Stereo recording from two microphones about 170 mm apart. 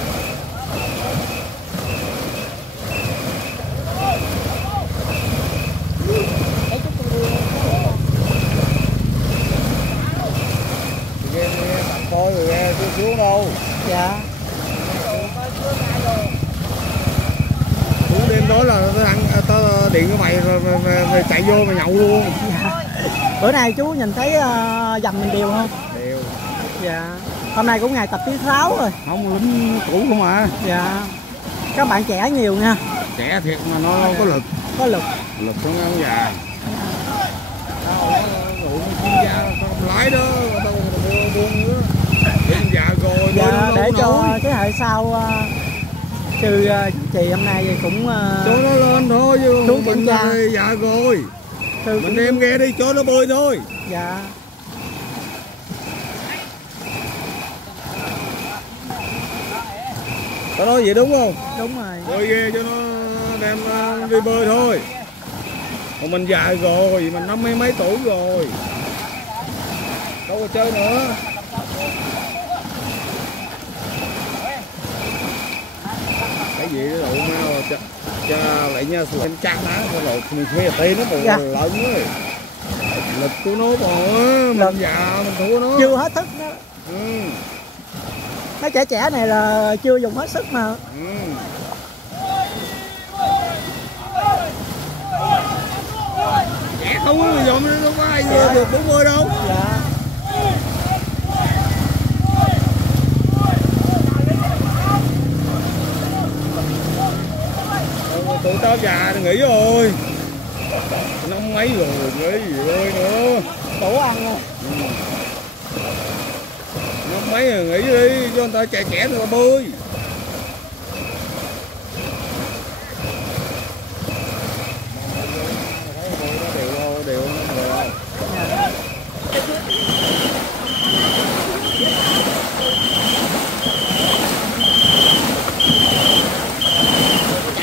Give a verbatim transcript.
Coi rồi nghe tôi xuống đâu. Dạ. Xuống đêm tối là tao ăn tao điện cho mày rồi mày, mày, mày chạy vô mày nhậu luôn. Dạ. Bữa nay chú nhìn thấy uh, dầm mình đều không? Đều. Dạ. Hôm nay cũng ngày tập thứ sáu rồi. Không, lính cũ không à. Dạ. Các bạn trẻ nhiều nha. Trẻ thiệt mà nó có lực. Có lực. Lực nó không già. Lái đó, tao mua buông nữa. Dạ rồi, dạ, để cho nổi. Cái hệ sau uh, sư uh, chị hôm nay cũng uh, cho nó lên thôi chứ xuống kiểm tra. Dạ rồi sư mình cũng... đem nghe đi cho nó bơi thôi. Dạ. Tao nói vậy đúng không? Đúng rồi. Bơi ghe cho nó đem uh, đi bơi thôi. Còn mình dài rồi, mình năm mươi mấy tuổi rồi, đâu có chơi nữa. Cái gì đó đủ mau cho, cho lại nha sự anh trang á rồi mình thuê tiền nó còn dạ. Lợn ấy. Lực của nó còn á, mình già mình thua nó. Chưa hết sức đó. Ừ. Mấy trẻ trẻ này là chưa dùng hết sức mà. Ừ. Trẻ không có dùng nó có ai dạ. Được bốn mươi đâu. Dạ. Tụi tao già nghỉ rồi, năm mấy rồi nghỉ gì ơi nữa, tổ ăn không? Ừ. Năm mấy rồi nghỉ đi, cho người ta trẻ trẻ người ta bơi. Đều đều rồi.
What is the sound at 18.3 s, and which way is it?
Vehicle, 90° left.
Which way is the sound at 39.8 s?
90° left.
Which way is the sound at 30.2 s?
90° left.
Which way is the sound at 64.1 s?
90° left.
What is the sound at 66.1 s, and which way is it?
Speech, 90° left.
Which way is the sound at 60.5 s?
70° left (ahead or behind).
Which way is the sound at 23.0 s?
20° left (ahead or behind).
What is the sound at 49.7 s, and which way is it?
Speech, 25° left (ahead or behind).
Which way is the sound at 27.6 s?
10° left (ahead or behind).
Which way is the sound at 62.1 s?
90° left.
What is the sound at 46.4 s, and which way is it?
Speech, 10° left (ahead or behind).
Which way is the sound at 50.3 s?
90° left.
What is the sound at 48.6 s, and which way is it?
Speech, 70° left (ahead or behind).